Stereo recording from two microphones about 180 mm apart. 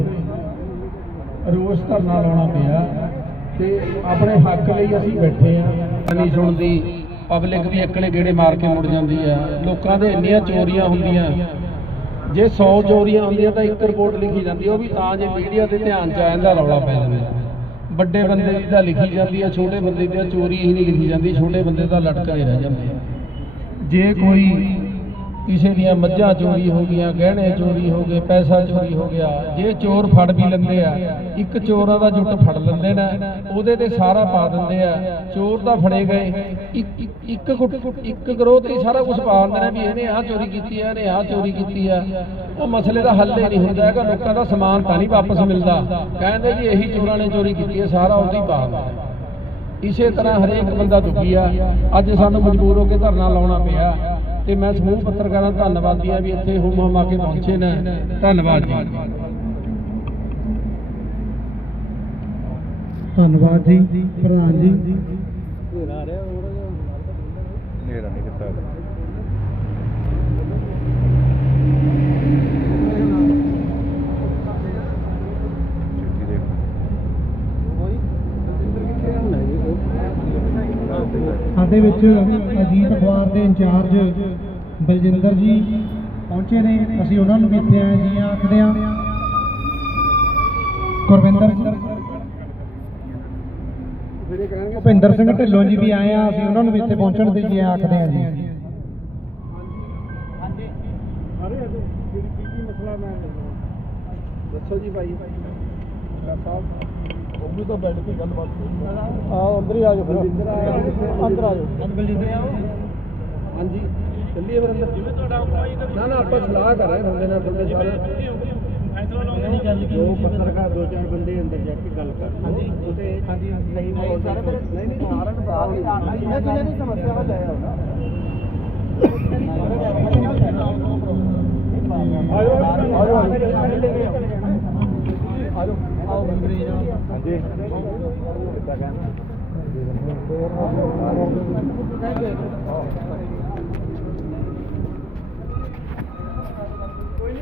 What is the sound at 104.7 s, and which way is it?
Speech, 55° right (ahead or behind).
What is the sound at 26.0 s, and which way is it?
A man's voice, 20° right (ahead or behind).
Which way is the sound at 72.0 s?
50° left (ahead or behind).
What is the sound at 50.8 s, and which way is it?
A man's voice, 50° right (ahead or behind).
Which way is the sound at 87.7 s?
30° left (ahead or behind).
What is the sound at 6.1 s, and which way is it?
A man's voice, 10° right (ahead or behind).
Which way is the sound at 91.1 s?
10° right (ahead or behind).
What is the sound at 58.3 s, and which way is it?
Speech, 85° right.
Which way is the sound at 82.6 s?
40° left (ahead or behind).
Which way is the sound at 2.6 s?
30° right (ahead or behind).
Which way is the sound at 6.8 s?
25° right (ahead or behind).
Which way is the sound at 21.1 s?
25° right (ahead or behind).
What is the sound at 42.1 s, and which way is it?
A man's voice, 25° right (ahead or behind).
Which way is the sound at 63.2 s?
65° right (ahead or behind).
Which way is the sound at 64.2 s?
65° right (ahead or behind).